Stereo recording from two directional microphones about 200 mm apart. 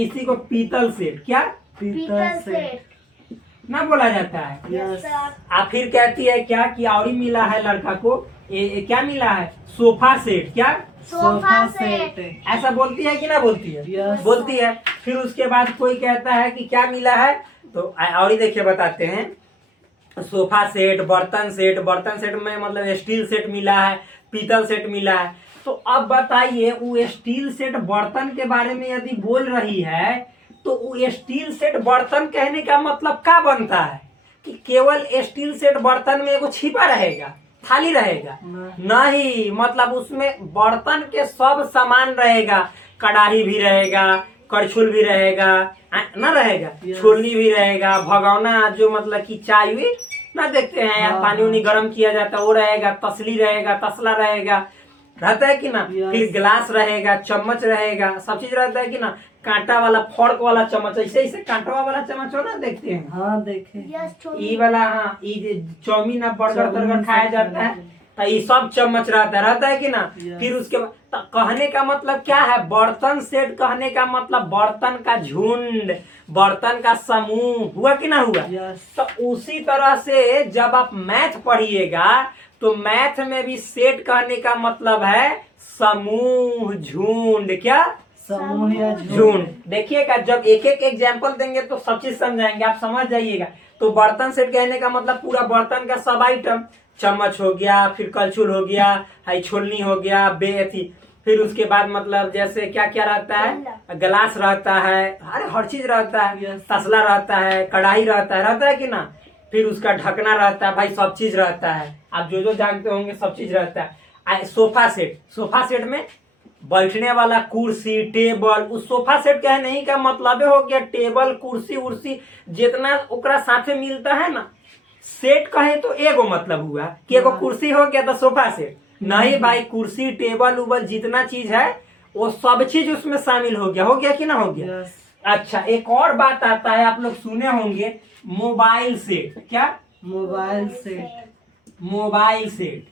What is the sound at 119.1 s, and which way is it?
Speech, 10° left (ahead or behind).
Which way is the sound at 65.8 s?
5° left (ahead or behind).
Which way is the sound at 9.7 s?
10° left (ahead or behind).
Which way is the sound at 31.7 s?
5° left (ahead or behind).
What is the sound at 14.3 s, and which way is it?
Speech, 10° left (ahead or behind).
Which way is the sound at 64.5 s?
Centre (ahead or behind).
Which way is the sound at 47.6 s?
10° left (ahead or behind).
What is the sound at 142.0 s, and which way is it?
Speech, 20° left (ahead or behind).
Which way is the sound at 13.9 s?
5° right (ahead or behind).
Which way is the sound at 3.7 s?
5° left (ahead or behind).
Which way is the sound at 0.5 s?
10° left (ahead or behind).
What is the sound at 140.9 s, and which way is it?
A woman's voice, 5° right (ahead or behind).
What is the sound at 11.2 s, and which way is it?
Speech, centre (ahead or behind).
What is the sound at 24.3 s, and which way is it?
Speech, 10° left (ahead or behind).